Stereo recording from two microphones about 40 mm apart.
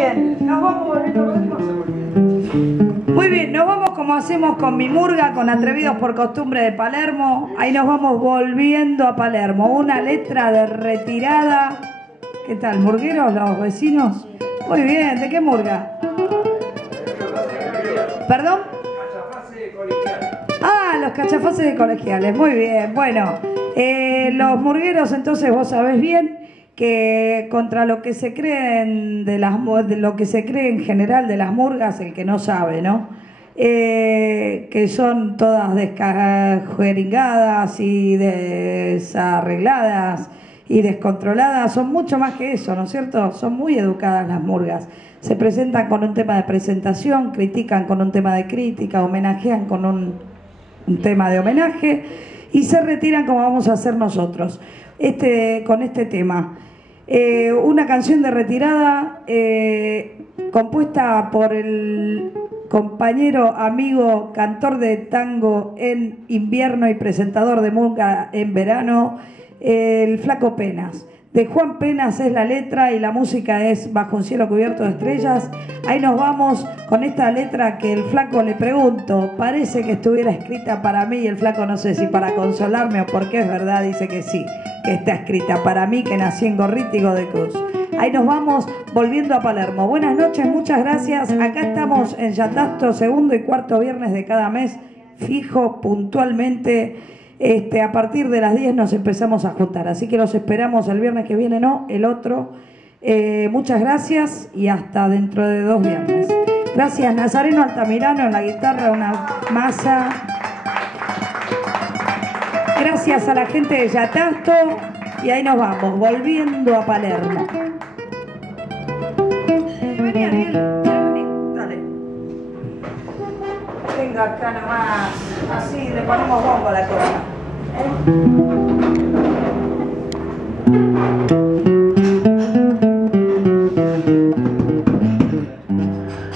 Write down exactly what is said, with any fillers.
Bien, nos vamos volviendo con... Muy bien, nos vamos como hacemos con mi murga, con Atrevidos por Costumbre de Palermo. Ahí nos vamos volviendo a Palermo. Una letra de retirada. ¿Qué tal, murgueros, los vecinos? Muy bien, ¿de qué murga? ¿Perdón? Cachafaces de colegiales. Ah, los cachafaces de colegiales. Muy bien, bueno. Eh, los murgueros, entonces, vos sabés bien que contra lo que se creen de las de lo que se cree en general de las murgas, el que no sabe, ¿no? Eh, que son todas descajeringadas y desarregladas y descontroladas, son mucho más que eso, ¿no es cierto? Son muy educadas las murgas. Se presentan con un tema de presentación, critican con un tema de crítica, homenajean con un, un tema de homenaje y se retiran como vamos a hacer nosotros este, con este tema. Eh, una canción de retirada eh, compuesta por el compañero, amigo, cantor de tango en invierno y presentador de murga en verano, eh, el Flaco Penas. De Juan Penas es la letra y la música es Bajo un cielo cubierto de estrellas. Ahí nos vamos con esta letra que el Flaco, le pregunto, parece que estuviera escrita para mí, y el Flaco no sé si para consolarme o porque es verdad, dice que sí, que está escrita para mí, que nací en Gorriti de Cruz. Ahí nos vamos volviendo a Palermo. Buenas noches, muchas gracias. Acá estamos en Yatasto, segundo y cuarto viernes de cada mes, fijo, puntualmente. Este, a partir de las diez nos empezamos a juntar, así que los esperamos el viernes que viene, no, el otro. Eh, muchas gracias y hasta dentro de dos viernes. Gracias, Nazareno Altamirano en la guitarra, una masa. Gracias a la gente de Yatasto y ahí nos vamos, volviendo a Palermo. Eh, vení, Ariel, vení, dale. Venga acá nomás, así le ponemos bombo a la cosa. ¿Eh?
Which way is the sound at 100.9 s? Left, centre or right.
Right.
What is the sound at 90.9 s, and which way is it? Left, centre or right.
Speech, right.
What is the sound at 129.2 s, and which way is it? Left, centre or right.
Music, centre.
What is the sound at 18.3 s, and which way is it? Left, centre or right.
Speech, right.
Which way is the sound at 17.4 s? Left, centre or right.
Right.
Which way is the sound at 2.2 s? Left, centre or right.
Right.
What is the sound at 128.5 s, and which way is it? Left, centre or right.
Music, centre.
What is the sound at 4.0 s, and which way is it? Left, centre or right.
A man's voice, right.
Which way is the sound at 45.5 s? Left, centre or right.
Right.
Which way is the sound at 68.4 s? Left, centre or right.
Right.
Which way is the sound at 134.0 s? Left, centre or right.
Right.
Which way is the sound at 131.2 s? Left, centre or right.
Right.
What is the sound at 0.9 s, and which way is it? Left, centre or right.
Speech, right.